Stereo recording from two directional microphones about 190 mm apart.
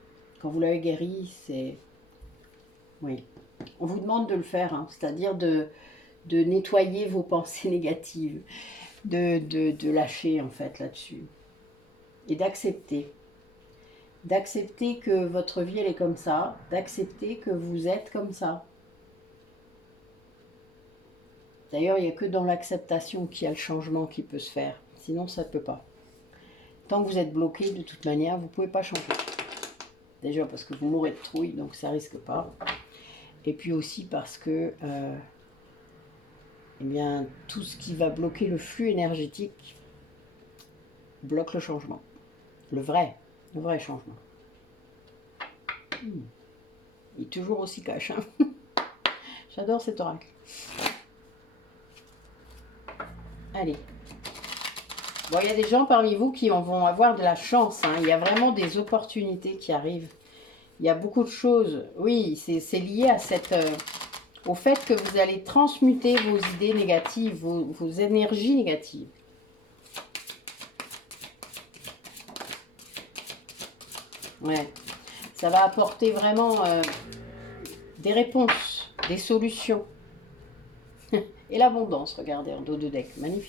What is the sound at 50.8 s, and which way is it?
Shuffling cards, 30° left (ahead or behind).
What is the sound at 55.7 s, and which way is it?
Speech, 55° left (ahead or behind).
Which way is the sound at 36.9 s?
45° left (ahead or behind).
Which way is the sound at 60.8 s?
50° left (ahead or behind).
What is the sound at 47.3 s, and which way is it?
Speech, 45° left (ahead or behind).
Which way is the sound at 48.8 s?
30° left (ahead or behind).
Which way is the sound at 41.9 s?
45° left (ahead or behind).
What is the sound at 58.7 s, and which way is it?
Speech, 45° left (ahead or behind).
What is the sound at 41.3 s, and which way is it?
Speech, 45° left (ahead or behind).